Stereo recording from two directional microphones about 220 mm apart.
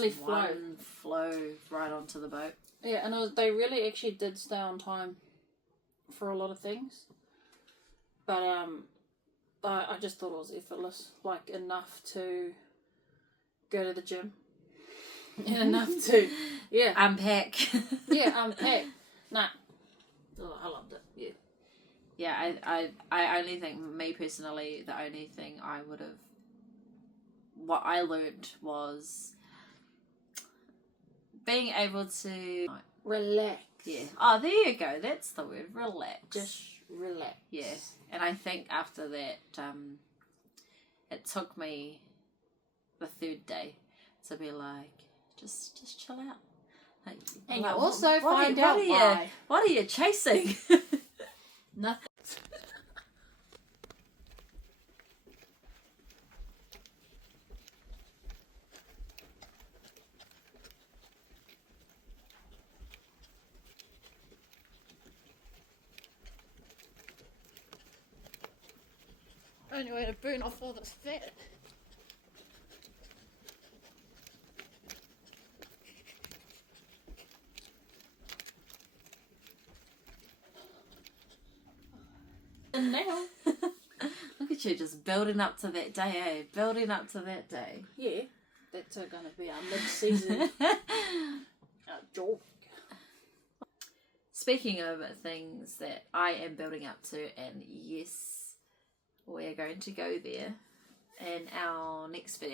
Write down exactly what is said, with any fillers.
flow. flow right onto the boat. Yeah, and it was, they really actually did stay on time for a lot of things. But um, I, I just thought it was effortless. Like, enough to go to the gym. And enough to, yeah. Unpack. yeah, unpack. Nah. Oh, I loved it. Yeah. Yeah, I, I, I only think, me personally, the only thing I would have, what I learned was being able to relax. Yeah. Oh, there you go. That's the word. Relax. Just relax. Yeah. And I think after that, um, it took me the third day to be like, just, just chill out. Like, and like, also what, find what out what why. You, what are you chasing? Nothing. Only way to burn off all this fat. And now, look at you just building up to that day, eh? Building up to that day. Yeah, that's going to be our mid-season our joke. Speaking of things that I am building up to, and yes, we're going to go there in our next video.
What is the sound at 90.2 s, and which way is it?
Speech, centre (ahead or behind).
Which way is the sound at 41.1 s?
Centre (ahead or behind).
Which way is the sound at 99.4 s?
5° left (ahead or behind).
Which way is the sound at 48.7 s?
Centre (ahead or behind).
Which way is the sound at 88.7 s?
15° right (ahead or behind).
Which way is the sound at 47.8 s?
15° right (ahead or behind).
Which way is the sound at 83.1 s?
Centre (ahead or behind).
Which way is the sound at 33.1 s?
15° right (ahead or behind).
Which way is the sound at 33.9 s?
Centre (ahead or behind).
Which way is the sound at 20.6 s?
20° right (ahead or behind).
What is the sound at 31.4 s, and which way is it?
A woman's voice, centre (ahead or behind).